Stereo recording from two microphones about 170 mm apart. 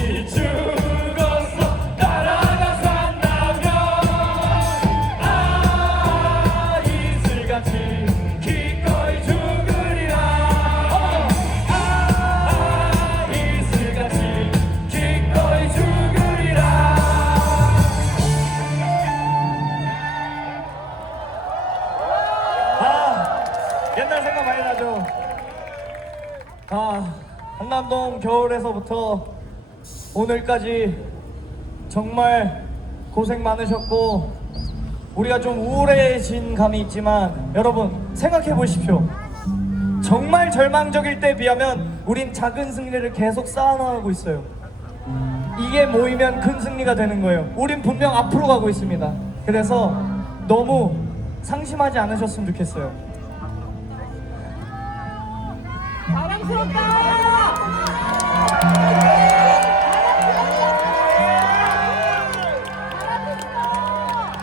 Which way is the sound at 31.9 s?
Centre (ahead or behind).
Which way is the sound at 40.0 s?
Centre (ahead or behind).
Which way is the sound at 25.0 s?
65° right (ahead or behind).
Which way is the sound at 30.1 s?
Centre (ahead or behind).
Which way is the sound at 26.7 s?
Centre (ahead or behind).